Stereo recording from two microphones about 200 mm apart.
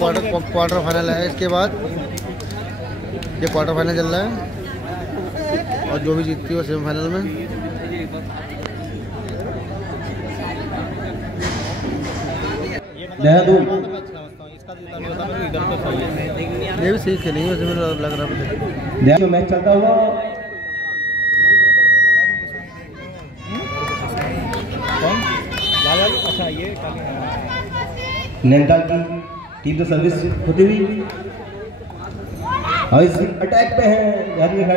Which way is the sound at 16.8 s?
5° left (ahead or behind).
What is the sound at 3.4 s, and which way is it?
Speech, centre (ahead or behind).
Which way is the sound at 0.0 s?
Centre (ahead or behind).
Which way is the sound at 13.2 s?
60° right (ahead or behind).